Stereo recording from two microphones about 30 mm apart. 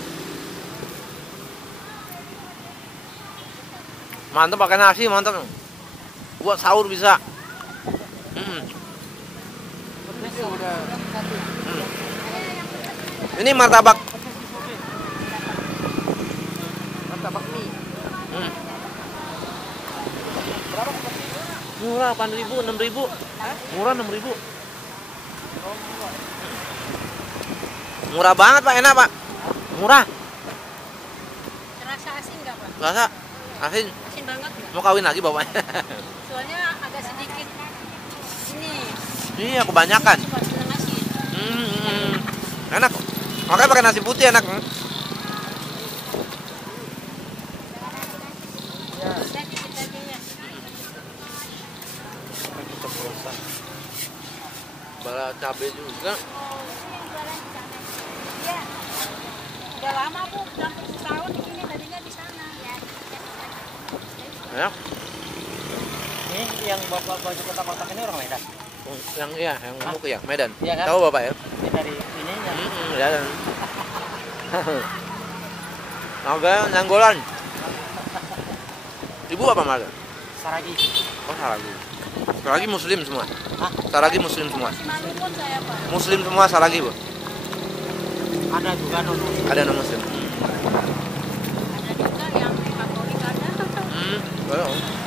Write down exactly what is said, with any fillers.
Mantap pakai nasi, mantap. Buat sahur bisa. Hmm. Hmm. Ini martabak. Martabak mie. Hmm. Berapa? Murah, delapan ribu, enam ribu. Murah enam ribu. Murah banget Pak, enak Pak. Murah. Terasa asin nggak Pak? Terasa asin. Asin banget nggak? Mau kawin lagi bapaknya. Soalnya agak sedikit ini. Iya, kebanyakan. Hmm, enak. Makanya pakai nasi putih enak. Bala cabai juga. Iya. Udah lama Bu, hampir setahun di sini, tadinya di sana. Ya. Ini yang Bapak baju kotak-kotak ini orang Medan. Yang iya, yang Muk ya, Medan. Ya, kan? Tahu Bapak ya? Ini dari ini yang hmm, ya. Naga Nanggolan. Ibu apa marga? Saragi. Oh, Saragi. Saragi muslim semua. Hah? Saragi muslim semua. Muslim semua Saragi, Bu. Ada juga non muslim. Ada non muslim. Ada juga yang Katolik ada. Hmm,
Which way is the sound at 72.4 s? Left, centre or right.
Centre.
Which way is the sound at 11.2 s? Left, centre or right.
Right.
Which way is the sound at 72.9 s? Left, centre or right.
Left.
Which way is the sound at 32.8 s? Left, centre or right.
Centre.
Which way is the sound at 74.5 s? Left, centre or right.
Left.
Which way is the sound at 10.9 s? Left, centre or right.
Centre.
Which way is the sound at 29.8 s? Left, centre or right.
Left.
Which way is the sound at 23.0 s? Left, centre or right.
Centre.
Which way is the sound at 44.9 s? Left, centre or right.
Centre.